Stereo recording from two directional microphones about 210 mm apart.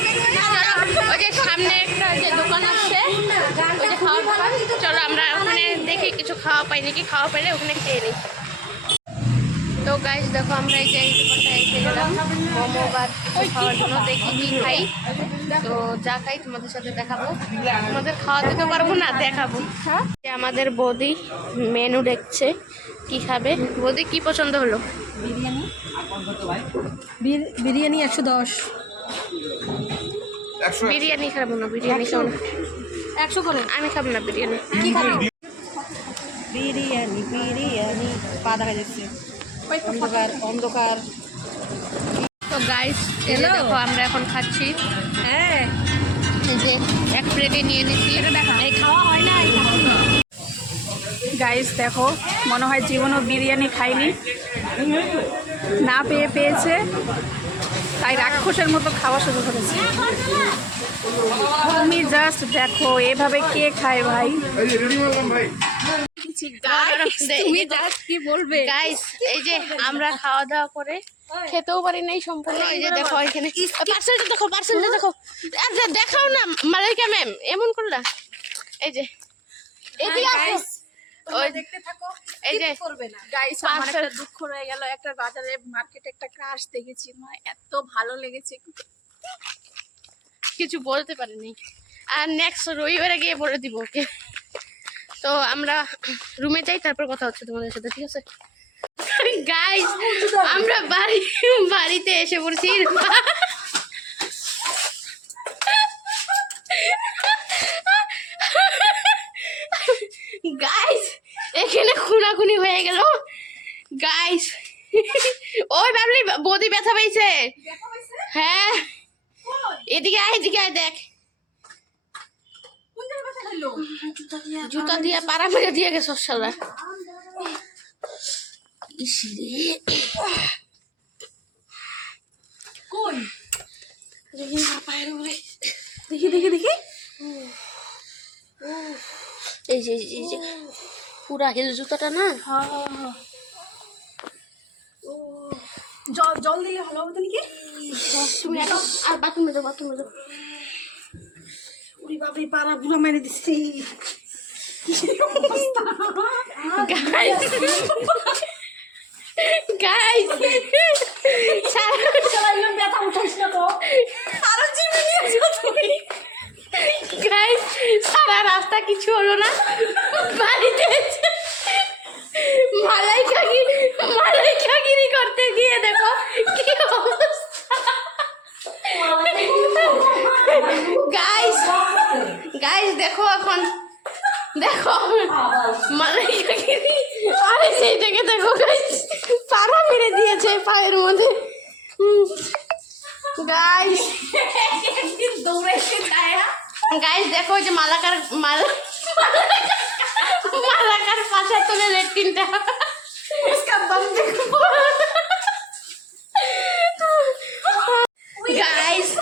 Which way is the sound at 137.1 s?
30° left (ahead or behind).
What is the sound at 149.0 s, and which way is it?
Speech, 35° left (ahead or behind).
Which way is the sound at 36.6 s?
40° left (ahead or behind).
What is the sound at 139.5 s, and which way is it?
Speech, 30° left (ahead or behind).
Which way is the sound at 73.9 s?
40° left (ahead or behind).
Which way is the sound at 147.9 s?
55° left (ahead or behind).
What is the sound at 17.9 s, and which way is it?
Speech, centre (ahead or behind).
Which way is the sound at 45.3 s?
50° right (ahead or behind).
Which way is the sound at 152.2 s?
50° left (ahead or behind).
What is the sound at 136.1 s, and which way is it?
Speech, 25° left (ahead or behind).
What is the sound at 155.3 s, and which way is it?
Speech, 10° left (ahead or behind).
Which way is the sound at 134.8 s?
30° left (ahead or behind).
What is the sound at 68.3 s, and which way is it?
Speech, 45° left (ahead or behind).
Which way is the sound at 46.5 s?
20° left (ahead or behind).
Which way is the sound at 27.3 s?
45° left (ahead or behind).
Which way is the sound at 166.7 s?
10° left (ahead or behind).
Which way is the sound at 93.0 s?
5° left (ahead or behind).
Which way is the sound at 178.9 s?
5° left (ahead or behind).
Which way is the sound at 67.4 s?
35° left (ahead or behind).